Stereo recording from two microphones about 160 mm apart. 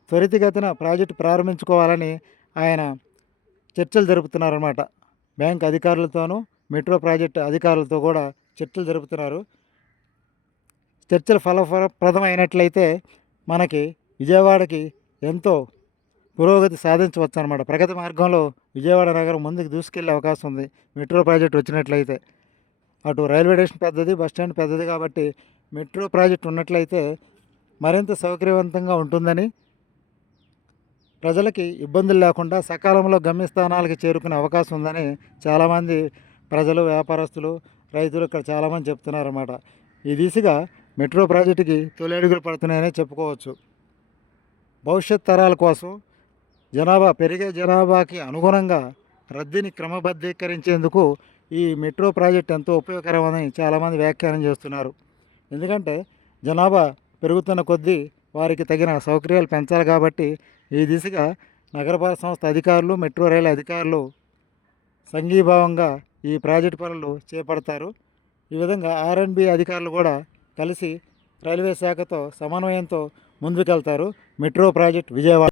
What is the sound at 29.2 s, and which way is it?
Speech, 65° left (ahead or behind).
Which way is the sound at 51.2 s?
50° left (ahead or behind).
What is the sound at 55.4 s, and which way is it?
A man's voice, 35° left (ahead or behind).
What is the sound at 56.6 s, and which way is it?
Speech, 50° left (ahead or behind).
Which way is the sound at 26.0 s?
65° left (ahead or behind).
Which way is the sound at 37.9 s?
50° left (ahead or behind).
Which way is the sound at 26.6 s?
50° left (ahead or behind).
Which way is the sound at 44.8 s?
55° left (ahead or behind).